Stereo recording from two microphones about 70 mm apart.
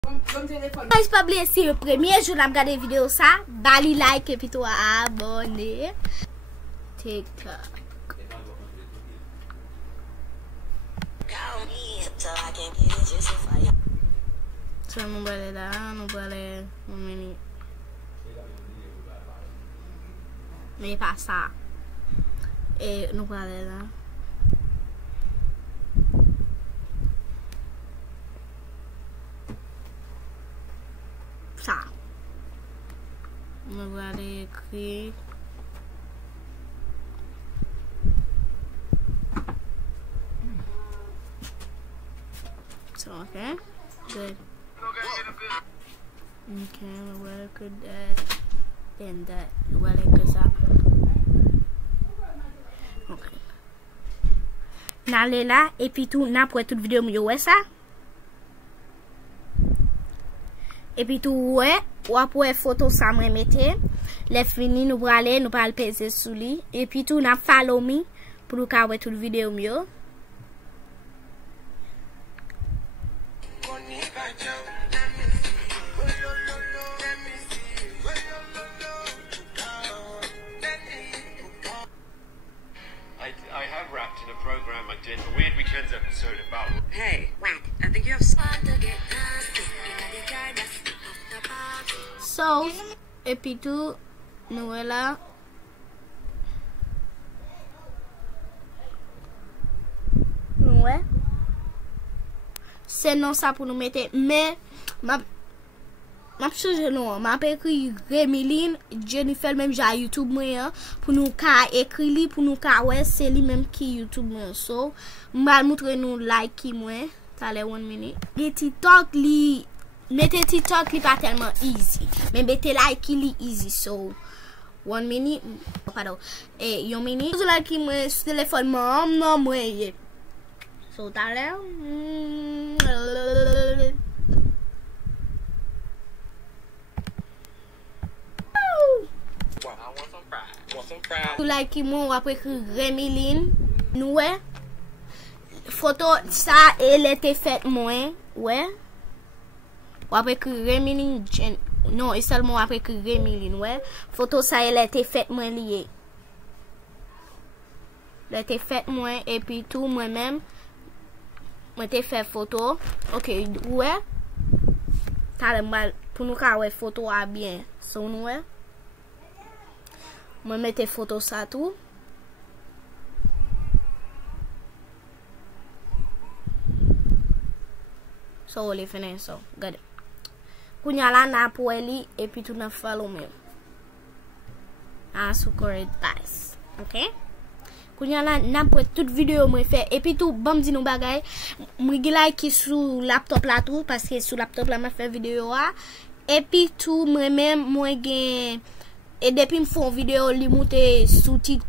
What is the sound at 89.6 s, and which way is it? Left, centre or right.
Music, centre.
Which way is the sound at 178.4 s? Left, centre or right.
Centre.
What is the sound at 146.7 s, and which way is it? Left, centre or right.
A woman's voice, centre.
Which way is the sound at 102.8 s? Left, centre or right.
Centre.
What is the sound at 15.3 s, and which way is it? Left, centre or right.
A woman's voice, centre.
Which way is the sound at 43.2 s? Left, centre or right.
Centre.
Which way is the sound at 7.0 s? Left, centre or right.
Centre.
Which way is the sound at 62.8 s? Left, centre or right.
Right.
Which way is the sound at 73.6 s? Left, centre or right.
Centre.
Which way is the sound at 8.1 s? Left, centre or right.
Centre.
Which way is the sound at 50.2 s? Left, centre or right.
Right.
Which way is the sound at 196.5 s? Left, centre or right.
Centre.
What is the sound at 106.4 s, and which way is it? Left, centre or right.
A woman's voice, centre.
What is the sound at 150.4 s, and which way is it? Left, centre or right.
Speech, centre.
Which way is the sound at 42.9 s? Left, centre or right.
Centre.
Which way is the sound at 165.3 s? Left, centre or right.
Centre.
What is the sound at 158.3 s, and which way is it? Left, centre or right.
Speech, right.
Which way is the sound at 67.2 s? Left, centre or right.
Centre.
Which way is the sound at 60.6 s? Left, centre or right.
Right.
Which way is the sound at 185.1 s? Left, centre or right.
Centre.